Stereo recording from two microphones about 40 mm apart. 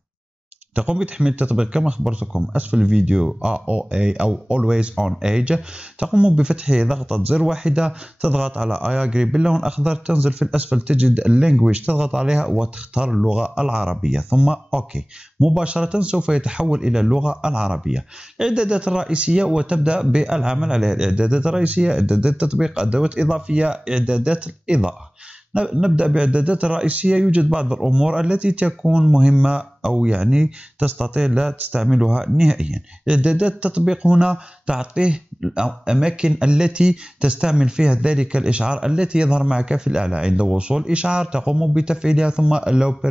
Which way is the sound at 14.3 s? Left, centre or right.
Right.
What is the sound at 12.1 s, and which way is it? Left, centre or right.
Speech, right.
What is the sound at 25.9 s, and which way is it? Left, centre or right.
Speech, right.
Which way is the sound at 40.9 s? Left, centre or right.
Right.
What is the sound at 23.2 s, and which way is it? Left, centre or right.
Speech, centre.